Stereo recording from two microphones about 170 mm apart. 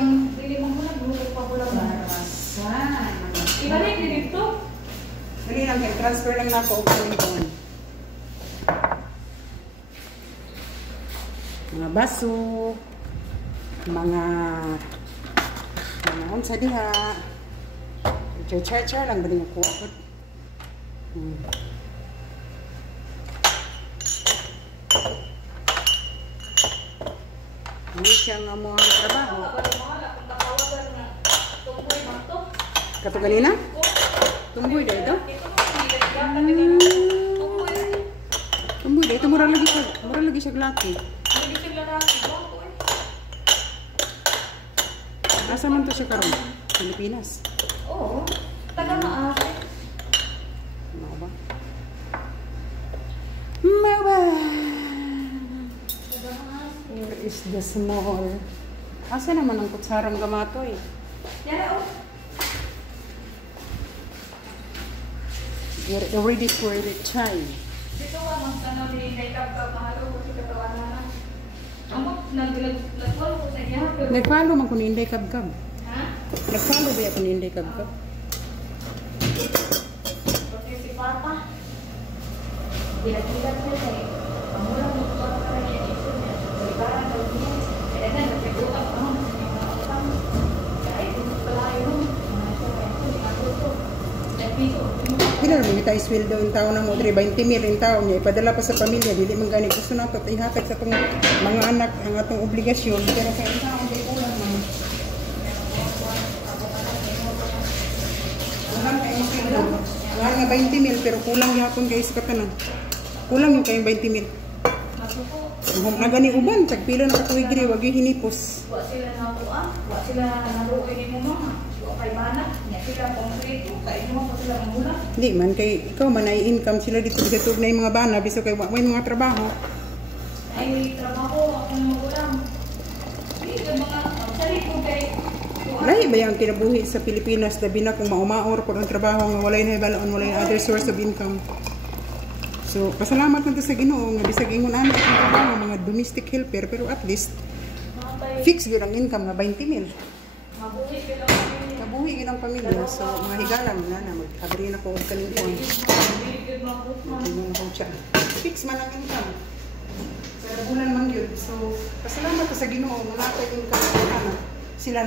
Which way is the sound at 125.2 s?
10° left (ahead or behind).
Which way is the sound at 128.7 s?
10° left (ahead or behind).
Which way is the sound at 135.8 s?
15° left (ahead or behind).